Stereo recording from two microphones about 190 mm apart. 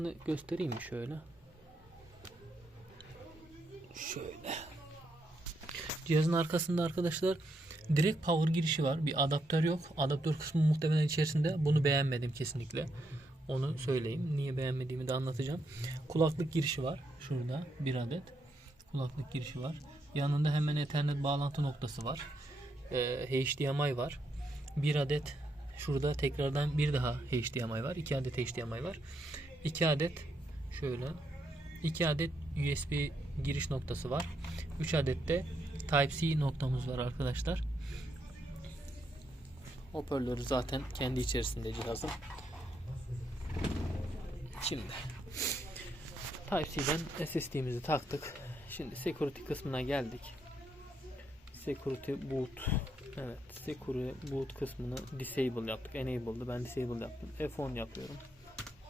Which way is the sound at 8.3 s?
20° right (ahead or behind).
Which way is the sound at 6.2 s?
10° right (ahead or behind).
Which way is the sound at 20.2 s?
35° right (ahead or behind).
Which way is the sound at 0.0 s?
5° right (ahead or behind).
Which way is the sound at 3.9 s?
45° right (ahead or behind).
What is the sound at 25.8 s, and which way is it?
Speech, 15° right (ahead or behind).